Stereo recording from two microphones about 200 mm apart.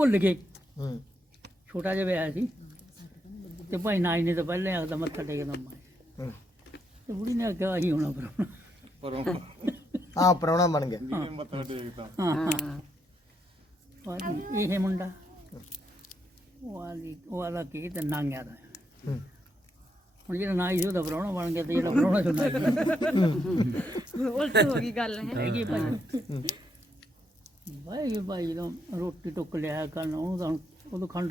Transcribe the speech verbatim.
ਭੁੱਲ ਗਏ ਹੂੰ ਛੋਟਾ ਜਿਹਾ ਵਿਆਹ ਸੀ ਤੇ ਭਾਈ ਨਾਜ ਨੇ ਤਾਂ ਪਹਿਲਾਂ ਆਖਦਾ ਮੱਥਾ ਟੇਕਦਾ ਮੈਂ ਤੇ ਬੁੜੀ ਨੇ ਆਖਿਆ ਅਸੀਂ ਹੋਣਾ ਪਰਾਉਣਾ ਹਾਂ ਪਰਾਉਣਾ ਬਣ ਗਿਆ ਮੱਥਾ ਟੇਕਦਾ ਹਾਂ ਇਹ ਮੁੰਡਾ ਉਹ ਆਲੀ ਉਹ ਆਲਾ ਕੀ ਤੇ ਨਾਂਗਿਆ ਦਾ ਹੁਣ ਜਿਹੜਾ ਨਾਈ ਸੀ ਉਹਦਾ ਪਰਾਉਣਾ ਬਣ ਗਿਆ ਤੇ ਜਿਹੜਾ ਪਰਾਉਣਾ ਸੁਣਾ ਉਲਟ ਹੋ ਗਈ ਗੱਲ ਹੈਗੀ ਭਾਈ ਭਾਈ ਭਾਈ ਤਾਂ ਰੋਟੀ ਟੁੱਕ ਲਿਆ ਕਰਨ ਉਹਨੂੰ ਤਾਂ ਉਦੋਂ ਖੰਡ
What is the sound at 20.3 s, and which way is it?
Speech, 10° right (ahead or behind).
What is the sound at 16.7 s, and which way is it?
Speech, 15° right (ahead or behind).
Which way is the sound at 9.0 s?
30° right (ahead or behind).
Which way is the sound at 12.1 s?
15° right (ahead or behind).